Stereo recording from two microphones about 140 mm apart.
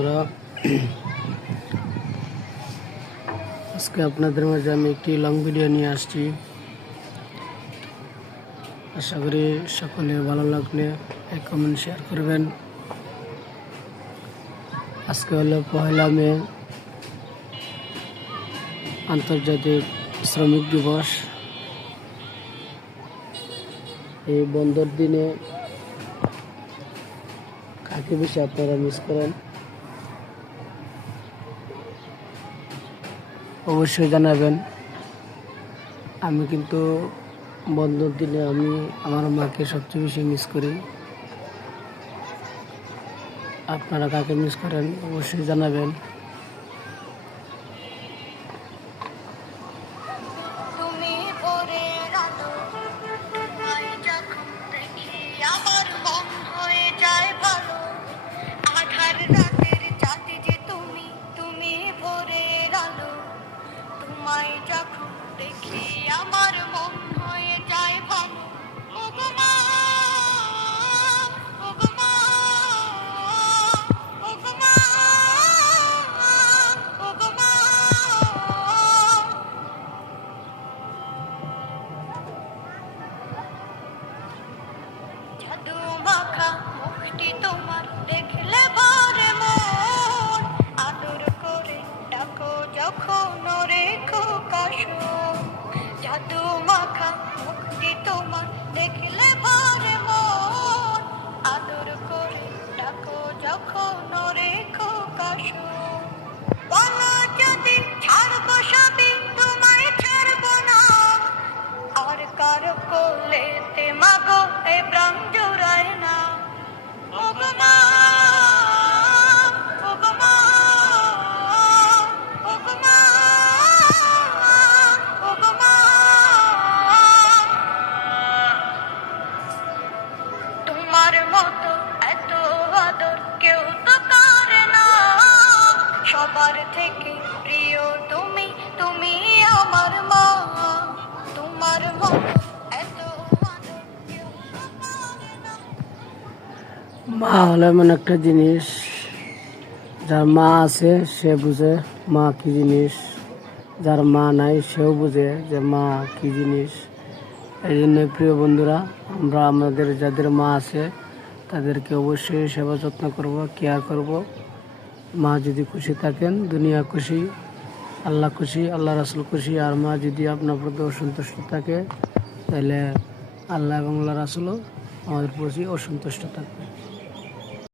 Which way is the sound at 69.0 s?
55° left (ahead or behind).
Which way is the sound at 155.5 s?
15° left (ahead or behind).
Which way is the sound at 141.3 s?
40° left (ahead or behind).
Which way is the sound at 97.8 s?
45° left (ahead or behind).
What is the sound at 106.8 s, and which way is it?
Music, 60° left (ahead or behind).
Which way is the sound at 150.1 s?
15° left (ahead or behind).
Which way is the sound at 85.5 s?
45° left (ahead or behind).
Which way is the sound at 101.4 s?
40° left (ahead or behind).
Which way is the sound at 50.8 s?
30° left (ahead or behind).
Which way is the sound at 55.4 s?
40° left (ahead or behind).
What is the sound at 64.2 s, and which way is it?
Music, 35° left (ahead or behind).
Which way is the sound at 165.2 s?
15° left (ahead or behind).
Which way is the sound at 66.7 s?
35° left (ahead or behind).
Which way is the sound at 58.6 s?
60° left (ahead or behind).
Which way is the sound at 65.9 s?
40° left (ahead or behind).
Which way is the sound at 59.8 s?
50° left (ahead or behind).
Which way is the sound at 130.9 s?
40° left (ahead or behind).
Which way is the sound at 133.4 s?
40° left (ahead or behind).